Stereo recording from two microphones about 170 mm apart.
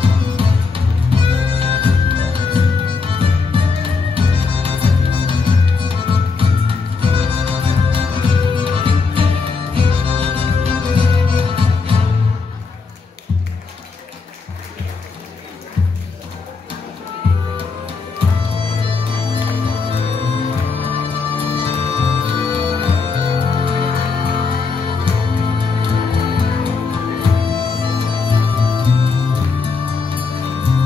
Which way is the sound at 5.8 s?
30° right (ahead or behind).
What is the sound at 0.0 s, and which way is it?
Music, 30° right (ahead or behind).